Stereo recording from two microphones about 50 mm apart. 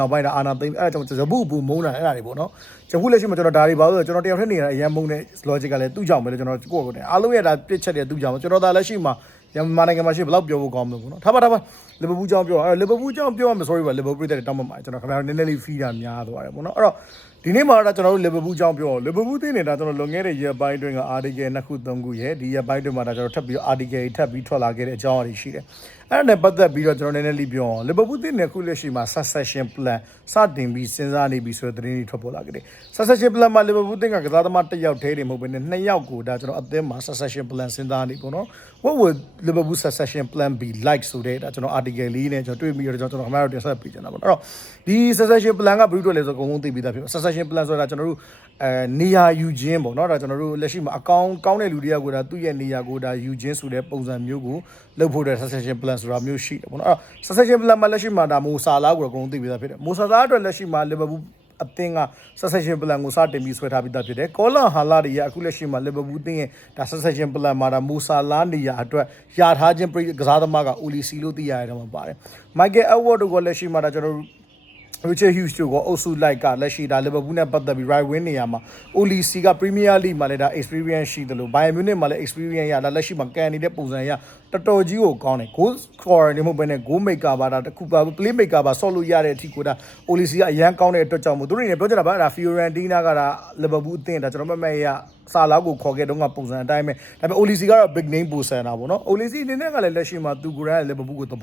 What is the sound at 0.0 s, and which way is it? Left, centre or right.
A man's voice, left.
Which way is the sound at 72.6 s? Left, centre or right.
Left.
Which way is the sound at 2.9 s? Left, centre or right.
Left.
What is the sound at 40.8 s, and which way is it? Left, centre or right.
Speech, left.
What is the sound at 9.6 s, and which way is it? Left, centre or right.
A man's voice, left.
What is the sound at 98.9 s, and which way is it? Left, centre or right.
Speech, left.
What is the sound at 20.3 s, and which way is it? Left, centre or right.
A man's voice, left.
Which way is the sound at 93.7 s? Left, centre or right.
Left.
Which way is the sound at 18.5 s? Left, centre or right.
Left.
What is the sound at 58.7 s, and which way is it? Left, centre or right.
Speech, centre.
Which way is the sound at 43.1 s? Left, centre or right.
Left.